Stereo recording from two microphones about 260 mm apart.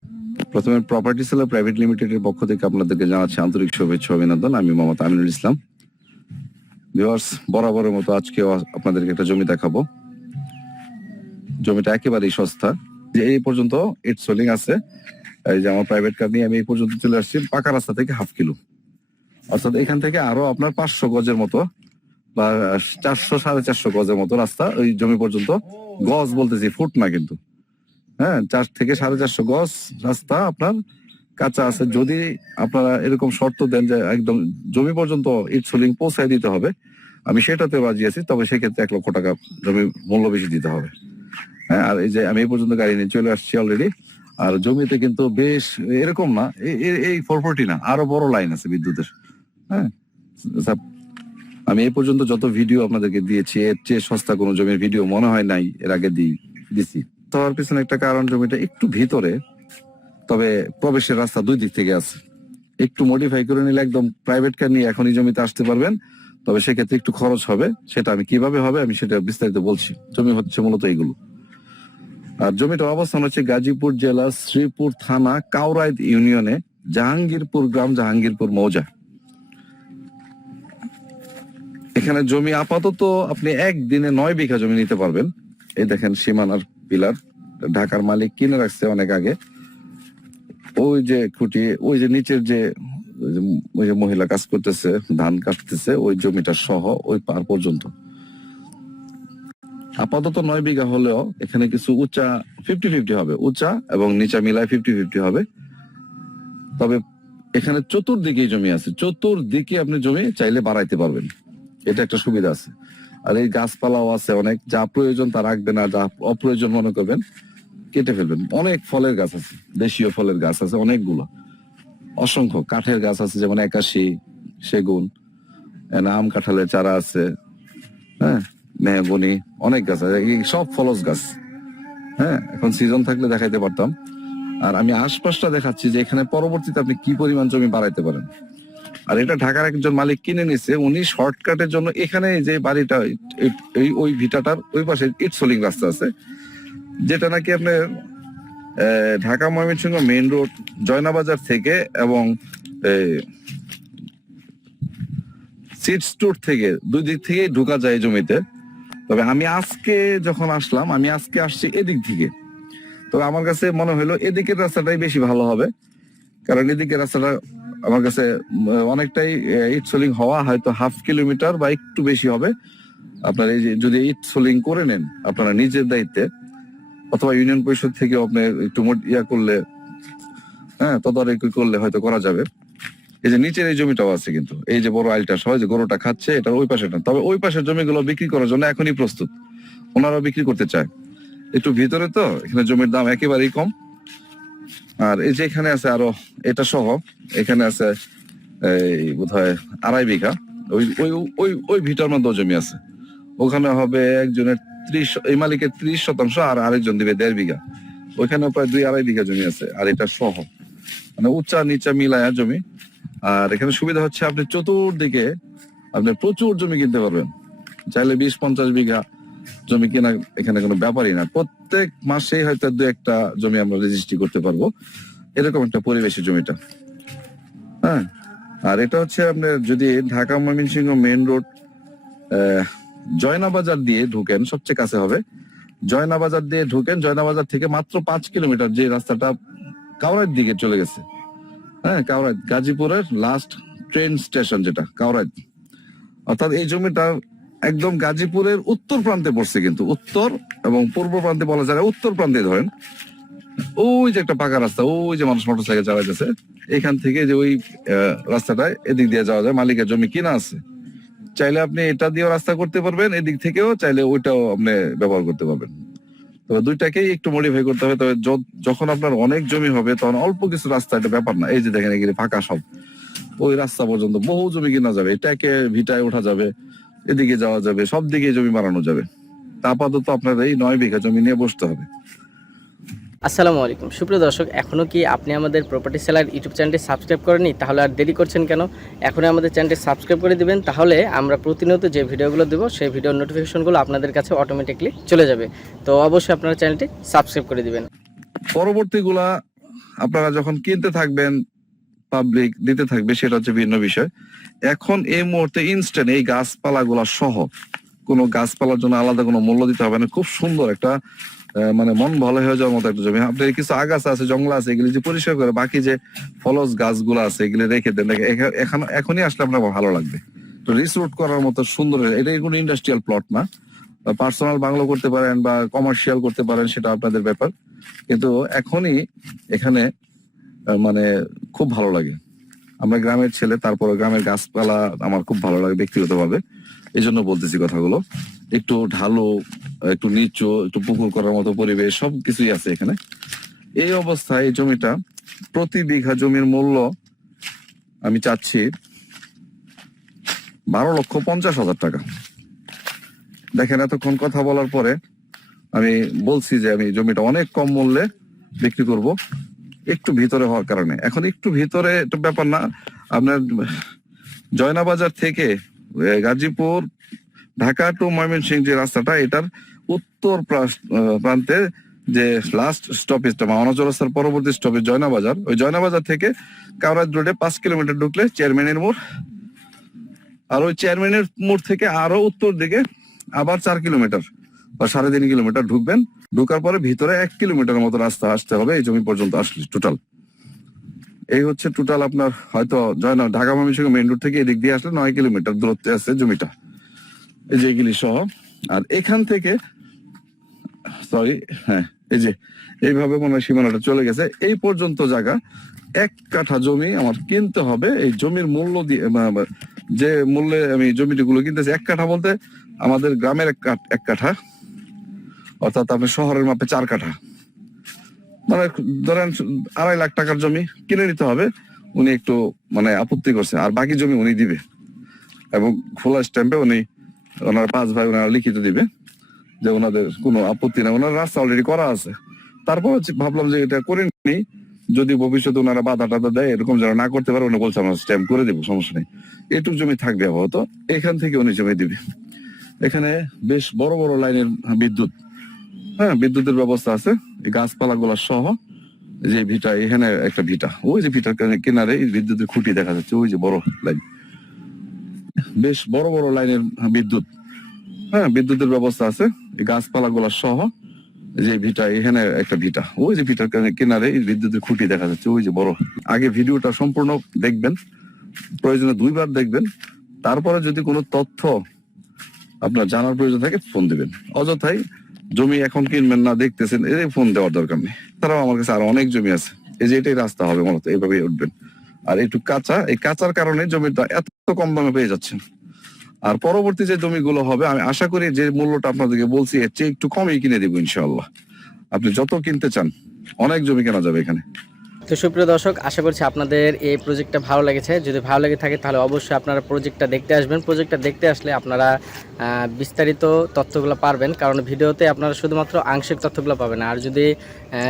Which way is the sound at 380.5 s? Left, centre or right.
Centre.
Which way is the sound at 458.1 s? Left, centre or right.
Centre.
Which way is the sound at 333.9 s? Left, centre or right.
Centre.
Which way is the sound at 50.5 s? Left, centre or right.
Centre.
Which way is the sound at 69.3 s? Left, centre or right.
Centre.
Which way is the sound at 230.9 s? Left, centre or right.
Centre.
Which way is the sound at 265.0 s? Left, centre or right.
Centre.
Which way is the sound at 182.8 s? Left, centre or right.
Centre.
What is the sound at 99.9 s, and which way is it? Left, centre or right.
Speech, centre.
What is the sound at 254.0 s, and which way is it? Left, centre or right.
Speech, centre.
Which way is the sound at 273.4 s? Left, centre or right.
Centre.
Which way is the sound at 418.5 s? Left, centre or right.
Centre.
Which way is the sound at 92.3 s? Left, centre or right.
Centre.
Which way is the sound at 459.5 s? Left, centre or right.
Centre.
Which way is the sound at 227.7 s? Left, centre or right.
Centre.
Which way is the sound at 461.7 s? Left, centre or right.
Centre.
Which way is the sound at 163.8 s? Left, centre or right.
Centre.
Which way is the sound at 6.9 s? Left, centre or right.
Centre.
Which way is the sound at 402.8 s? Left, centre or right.
Centre.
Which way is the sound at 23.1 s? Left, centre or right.
Centre.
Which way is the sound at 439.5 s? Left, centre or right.
Centre.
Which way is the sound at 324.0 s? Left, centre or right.
Centre.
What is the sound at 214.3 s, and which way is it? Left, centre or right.
A man's voice, centre.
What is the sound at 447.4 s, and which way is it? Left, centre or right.
Speech, centre.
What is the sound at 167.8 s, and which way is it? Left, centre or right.
Speech, centre.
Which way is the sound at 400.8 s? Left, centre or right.
Centre.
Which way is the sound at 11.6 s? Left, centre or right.
Centre.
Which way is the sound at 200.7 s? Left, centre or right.
Centre.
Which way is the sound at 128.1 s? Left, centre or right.
Centre.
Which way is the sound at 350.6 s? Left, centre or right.
Centre.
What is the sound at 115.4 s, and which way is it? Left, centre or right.
A man's voice, centre.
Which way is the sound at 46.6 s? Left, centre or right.
Centre.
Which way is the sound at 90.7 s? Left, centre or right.
Centre.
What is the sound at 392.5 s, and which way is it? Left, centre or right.
Speech, centre.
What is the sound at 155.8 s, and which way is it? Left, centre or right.
Speech, centre.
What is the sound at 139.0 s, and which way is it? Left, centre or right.
Speech, centre.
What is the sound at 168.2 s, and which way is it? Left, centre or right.
Speech, centre.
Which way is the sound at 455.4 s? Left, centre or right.
Left.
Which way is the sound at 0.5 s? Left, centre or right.
Centre.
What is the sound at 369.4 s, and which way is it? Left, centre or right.
Speech, centre.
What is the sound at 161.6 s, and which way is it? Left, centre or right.
Speech, centre.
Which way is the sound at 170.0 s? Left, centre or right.
Centre.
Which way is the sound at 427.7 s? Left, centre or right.
Centre.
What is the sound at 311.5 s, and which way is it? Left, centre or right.
Speech, centre.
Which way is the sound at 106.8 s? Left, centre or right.
Centre.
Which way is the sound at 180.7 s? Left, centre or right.
Centre.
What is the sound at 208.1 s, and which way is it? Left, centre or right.
Speech, centre.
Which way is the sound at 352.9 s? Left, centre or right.
Centre.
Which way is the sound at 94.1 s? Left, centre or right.
Centre.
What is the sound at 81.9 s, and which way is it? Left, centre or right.
Speech, centre.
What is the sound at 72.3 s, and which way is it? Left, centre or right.
Speech, centre.